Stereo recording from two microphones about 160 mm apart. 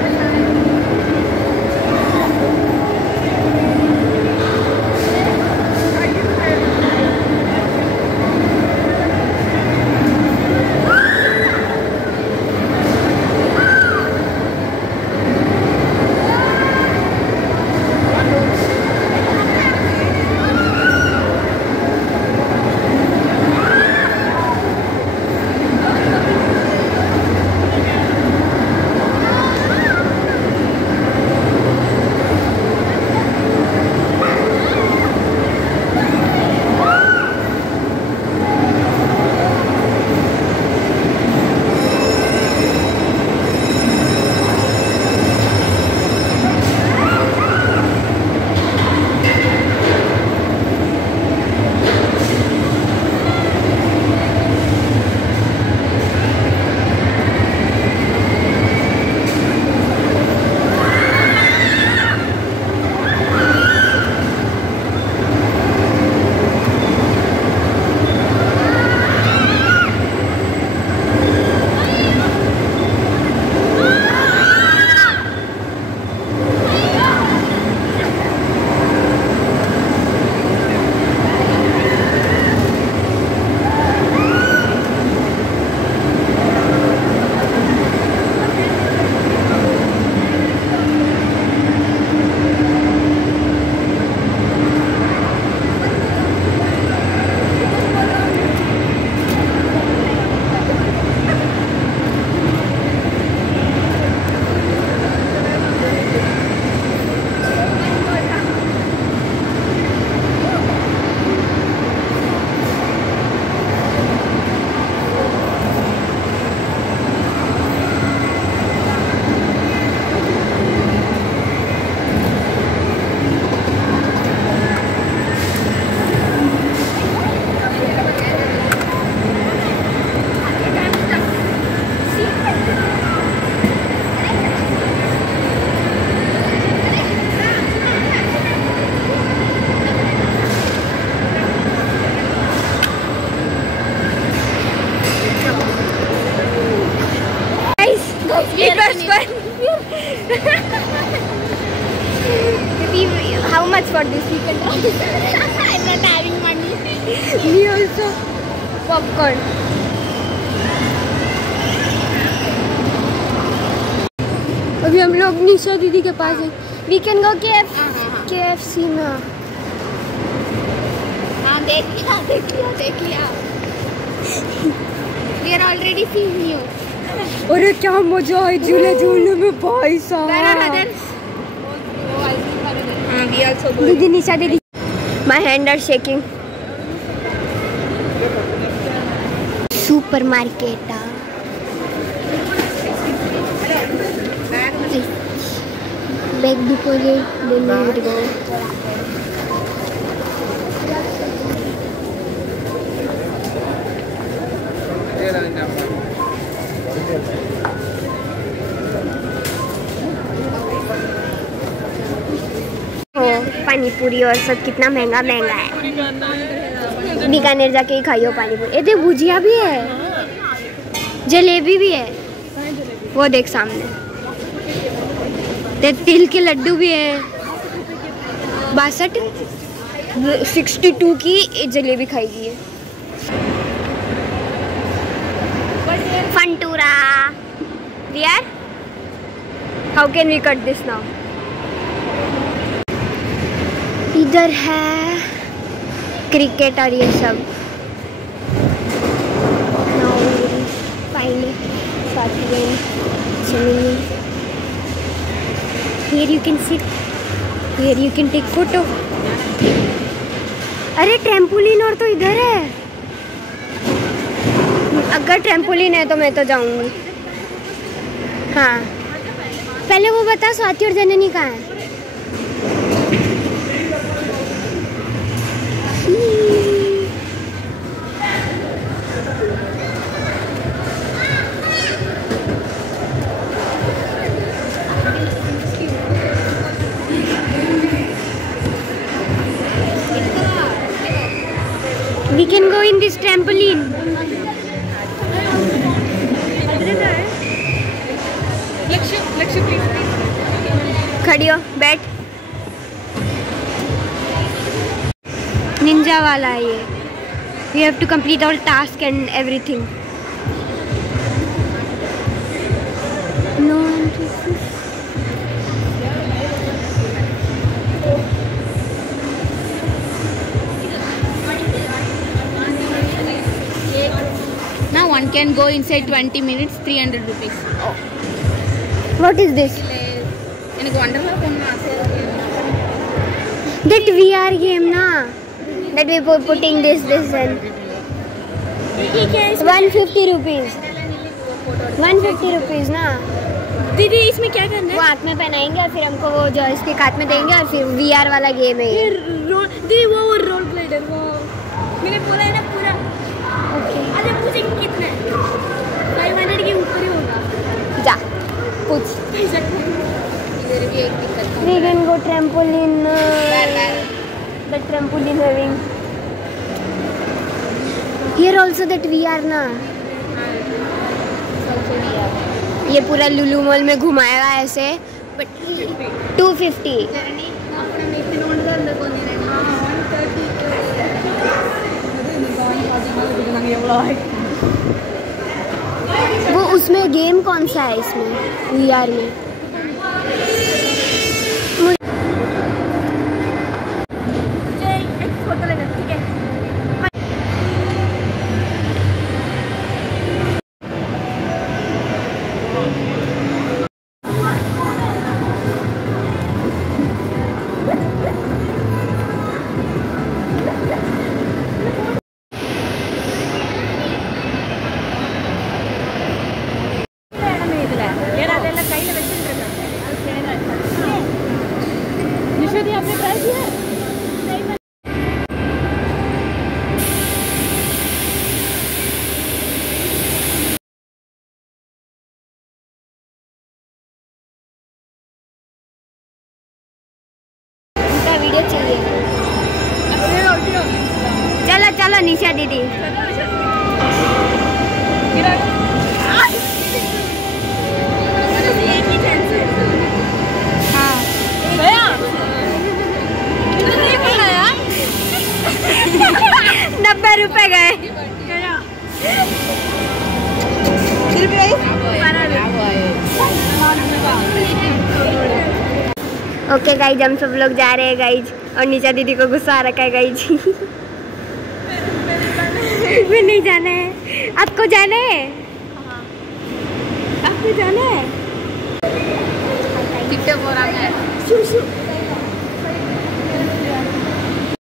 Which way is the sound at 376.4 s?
50° left (ahead or behind).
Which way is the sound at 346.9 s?
15° left (ahead or behind).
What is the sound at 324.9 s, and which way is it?
A woman's voice, 75° left (ahead or behind).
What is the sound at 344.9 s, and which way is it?
A woman's voice, 30° left (ahead or behind).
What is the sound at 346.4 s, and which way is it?
Speech, 30° left (ahead or behind).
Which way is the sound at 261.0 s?
15° left (ahead or behind).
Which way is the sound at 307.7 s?
5° left (ahead or behind).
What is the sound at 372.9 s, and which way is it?
Speech, 20° right (ahead or behind).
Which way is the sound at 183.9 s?
15° left (ahead or behind).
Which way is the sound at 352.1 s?
90° left.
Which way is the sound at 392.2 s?
Centre (ahead or behind).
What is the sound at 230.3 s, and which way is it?
Speech, 10° right (ahead or behind).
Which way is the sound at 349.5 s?
90° left.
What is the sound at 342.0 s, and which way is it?
A woman's voice, 40° left (ahead or behind).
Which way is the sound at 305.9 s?
Centre (ahead or behind).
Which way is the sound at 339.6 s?
25° left (ahead or behind).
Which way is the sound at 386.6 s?
25° left (ahead or behind).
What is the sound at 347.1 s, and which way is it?
Speech, 30° left (ahead or behind).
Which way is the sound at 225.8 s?
5° left (ahead or behind).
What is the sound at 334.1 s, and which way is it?
A child's voice, 5° left (ahead or behind).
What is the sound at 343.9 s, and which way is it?
A woman's voice, 80° left.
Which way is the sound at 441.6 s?
15° left (ahead or behind).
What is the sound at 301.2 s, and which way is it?
A woman's voice, 20° left (ahead or behind).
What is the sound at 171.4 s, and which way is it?
Speech, 45° left (ahead or behind).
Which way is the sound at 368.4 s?
15° left (ahead or behind).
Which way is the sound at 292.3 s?
30° left (ahead or behind).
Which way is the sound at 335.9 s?
20° left (ahead or behind).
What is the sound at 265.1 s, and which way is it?
A woman's voice, 10° left (ahead or behind).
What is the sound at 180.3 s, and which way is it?
A woman's voice, 90° left.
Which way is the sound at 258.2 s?
30° left (ahead or behind).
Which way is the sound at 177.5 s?
10° left (ahead or behind).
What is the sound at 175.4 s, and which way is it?
Speech, 50° left (ahead or behind).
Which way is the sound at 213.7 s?
5° left (ahead or behind).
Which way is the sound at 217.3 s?
15° left (ahead or behind).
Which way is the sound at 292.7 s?
15° left (ahead or behind).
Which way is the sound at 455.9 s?
15° left (ahead or behind).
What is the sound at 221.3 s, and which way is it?
Speech, centre (ahead or behind).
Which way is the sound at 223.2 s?
5° left (ahead or behind).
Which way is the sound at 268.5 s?
20° left (ahead or behind).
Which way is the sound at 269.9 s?
30° left (ahead or behind).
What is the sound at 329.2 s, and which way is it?
A woman's voice, 20° left (ahead or behind).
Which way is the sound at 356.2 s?
90° left.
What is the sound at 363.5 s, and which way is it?
Speech, 60° left (ahead or behind).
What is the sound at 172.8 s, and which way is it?
Speech, 75° left (ahead or behind).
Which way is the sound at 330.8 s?
90° left.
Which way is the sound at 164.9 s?
25° left (ahead or behind).